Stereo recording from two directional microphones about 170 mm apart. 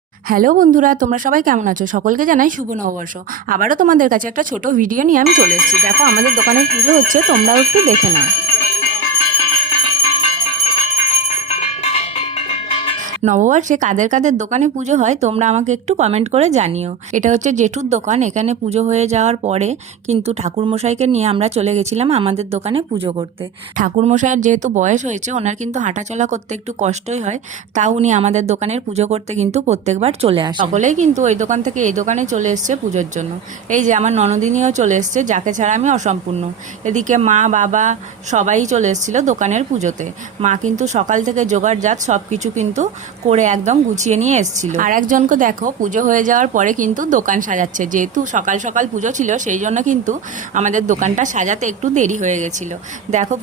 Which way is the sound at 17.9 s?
45° right (ahead or behind).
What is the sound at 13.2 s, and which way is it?
Speech, 45° right (ahead or behind).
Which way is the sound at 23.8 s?
45° right (ahead or behind).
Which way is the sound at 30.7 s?
45° right (ahead or behind).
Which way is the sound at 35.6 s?
45° right (ahead or behind).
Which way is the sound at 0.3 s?
55° right (ahead or behind).